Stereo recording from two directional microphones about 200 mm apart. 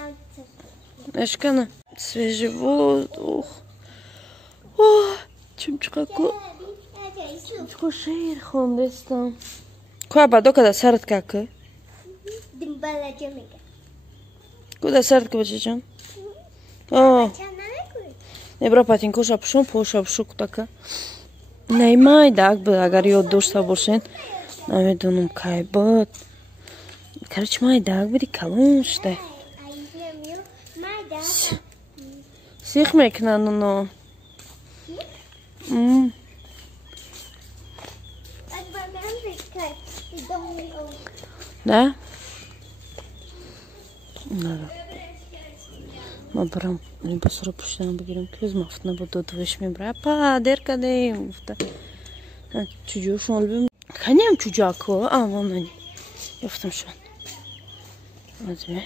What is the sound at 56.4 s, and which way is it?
Speech, 5° left (ahead or behind).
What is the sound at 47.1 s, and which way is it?
Speech, 35° right (ahead or behind).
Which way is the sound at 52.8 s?
25° right (ahead or behind).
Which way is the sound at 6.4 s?
25° right (ahead or behind).